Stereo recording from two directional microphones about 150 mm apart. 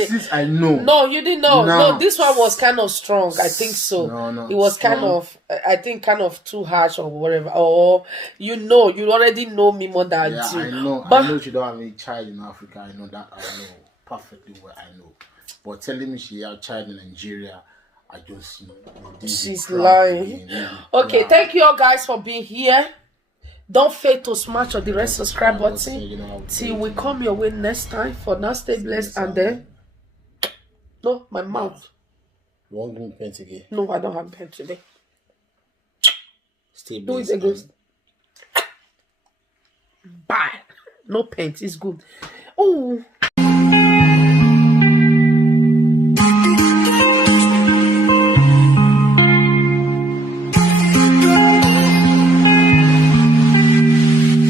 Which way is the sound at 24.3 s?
30° right (ahead or behind).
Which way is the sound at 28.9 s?
15° right (ahead or behind).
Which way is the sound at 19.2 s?
35° right (ahead or behind).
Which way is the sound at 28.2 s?
35° right (ahead or behind).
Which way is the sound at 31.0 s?
30° right (ahead or behind).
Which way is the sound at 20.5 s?
40° right (ahead or behind).